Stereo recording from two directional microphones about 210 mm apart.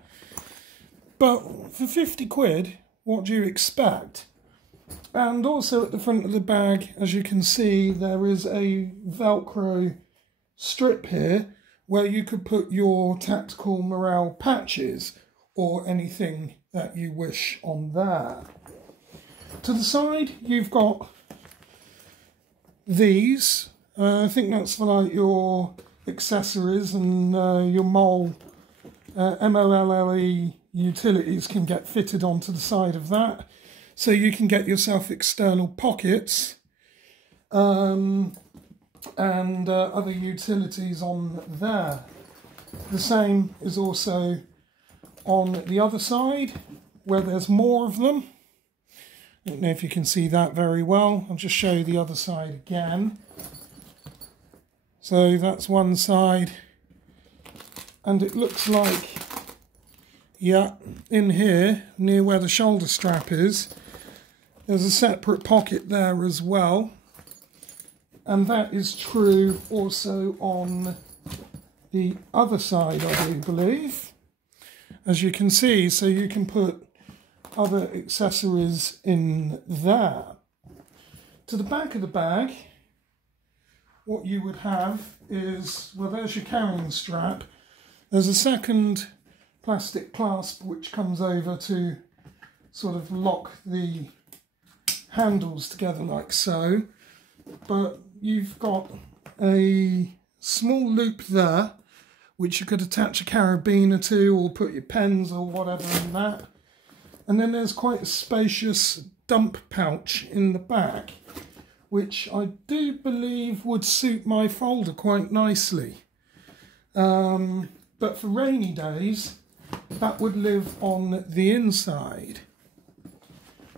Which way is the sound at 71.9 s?
35° right (ahead or behind).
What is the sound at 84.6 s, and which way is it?
Speech, 20° right (ahead or behind).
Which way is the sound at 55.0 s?
40° right (ahead or behind).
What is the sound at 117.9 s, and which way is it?
Speech, 25° right (ahead or behind).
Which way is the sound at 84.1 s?
40° right (ahead or behind).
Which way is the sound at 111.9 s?
25° right (ahead or behind).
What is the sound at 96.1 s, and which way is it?
Speech, 45° right (ahead or behind).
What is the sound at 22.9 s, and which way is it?
Speech, 45° right (ahead or behind).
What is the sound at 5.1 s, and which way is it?
Speech, 25° right (ahead or behind).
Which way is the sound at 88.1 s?
40° right (ahead or behind).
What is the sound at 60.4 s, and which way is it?
Speech, 40° right (ahead or behind).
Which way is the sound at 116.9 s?
45° right (ahead or behind).